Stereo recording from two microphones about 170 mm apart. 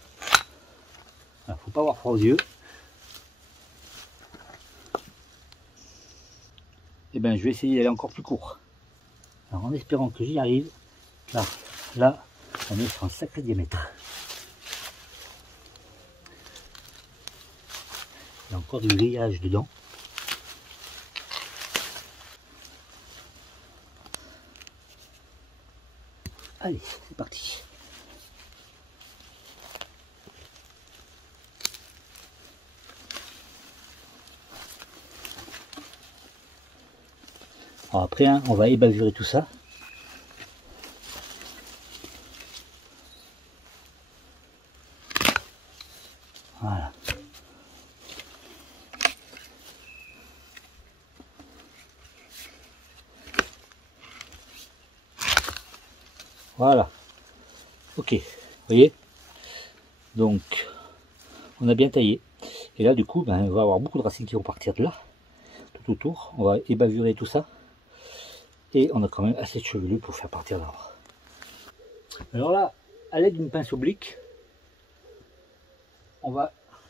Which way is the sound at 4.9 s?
35° left (ahead or behind).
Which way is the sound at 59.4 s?
30° right (ahead or behind).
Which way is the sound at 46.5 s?
15° right (ahead or behind).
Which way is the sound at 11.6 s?
5° right (ahead or behind).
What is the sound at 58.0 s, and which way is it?
Speech, 35° right (ahead or behind).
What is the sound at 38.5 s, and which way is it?
Speech, 25° right (ahead or behind).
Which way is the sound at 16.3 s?
15° right (ahead or behind).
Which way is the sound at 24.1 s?
15° right (ahead or behind).